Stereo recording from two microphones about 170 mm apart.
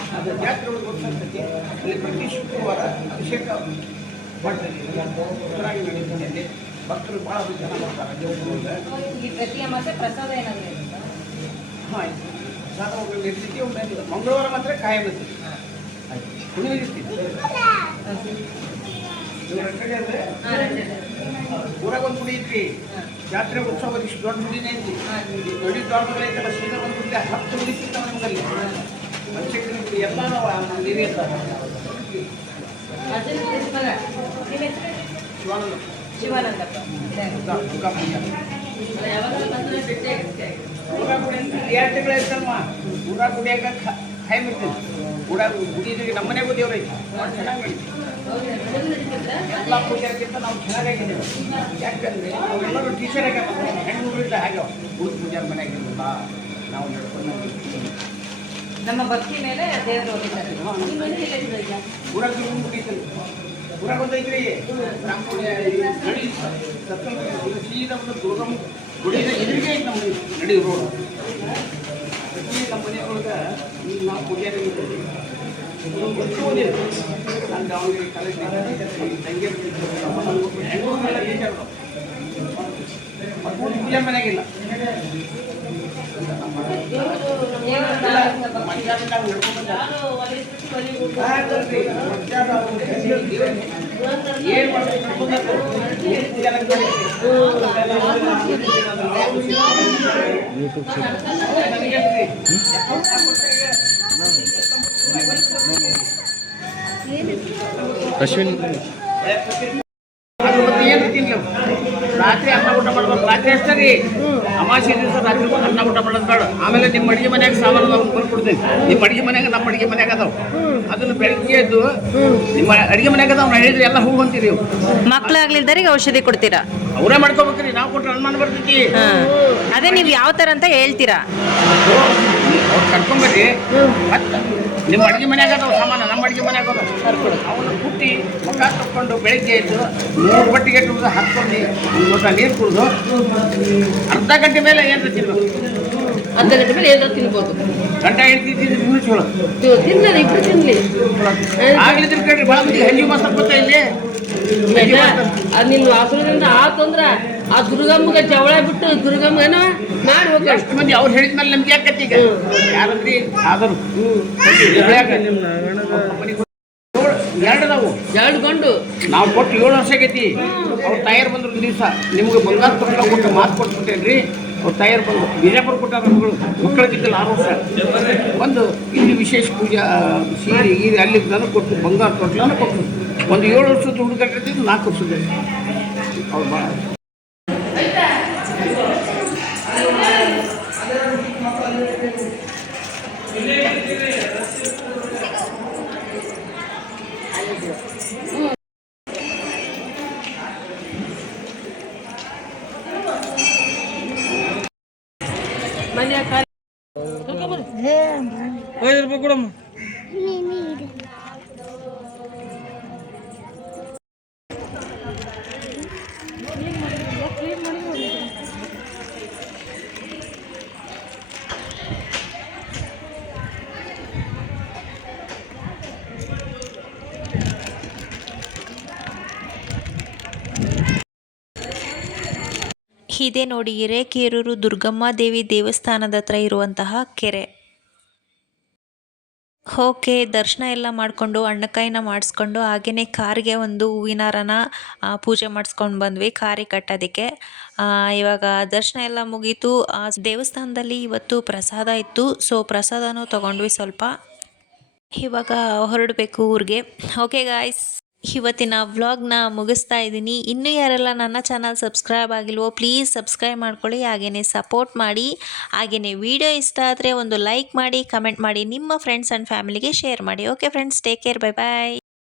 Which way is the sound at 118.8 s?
5° left (ahead or behind).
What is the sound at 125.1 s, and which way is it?
Speech, 60° left (ahead or behind).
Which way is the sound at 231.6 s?
40° right (ahead or behind).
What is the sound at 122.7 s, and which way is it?
A man's voice, 5° left (ahead or behind).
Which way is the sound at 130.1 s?
65° left (ahead or behind).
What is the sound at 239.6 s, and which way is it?
Speech, 45° left (ahead or behind).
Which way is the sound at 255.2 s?
40° left (ahead or behind).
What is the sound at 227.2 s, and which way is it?
Vehicle, 30° right (ahead or behind).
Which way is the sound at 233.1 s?
45° left (ahead or behind).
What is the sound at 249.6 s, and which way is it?
A woman's voice, 40° left (ahead or behind).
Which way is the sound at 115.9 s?
5° right (ahead or behind).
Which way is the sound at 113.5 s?
5° right (ahead or behind).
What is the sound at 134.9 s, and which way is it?
A man's voice, 5° right (ahead or behind).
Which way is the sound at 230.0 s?
30° right (ahead or behind).